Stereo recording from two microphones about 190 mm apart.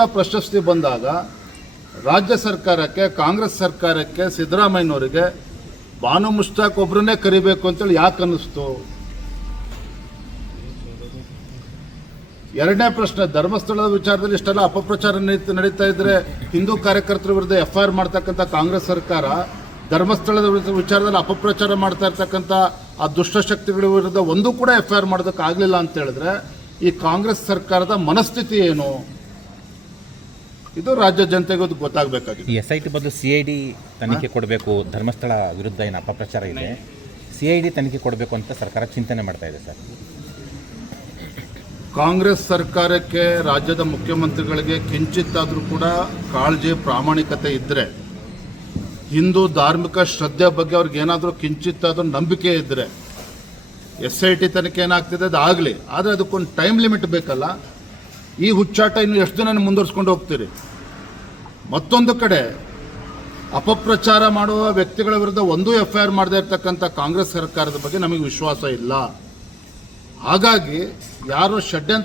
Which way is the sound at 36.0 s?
60° right (ahead or behind).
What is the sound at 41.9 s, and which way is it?
A man's voice, 5° right (ahead or behind).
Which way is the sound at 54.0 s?
5° right (ahead or behind).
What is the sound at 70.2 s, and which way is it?
A man's voice, 5° right (ahead or behind).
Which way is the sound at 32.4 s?
75° right (ahead or behind).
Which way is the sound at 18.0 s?
Centre (ahead or behind).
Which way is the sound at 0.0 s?
Centre (ahead or behind).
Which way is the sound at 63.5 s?
5° right (ahead or behind).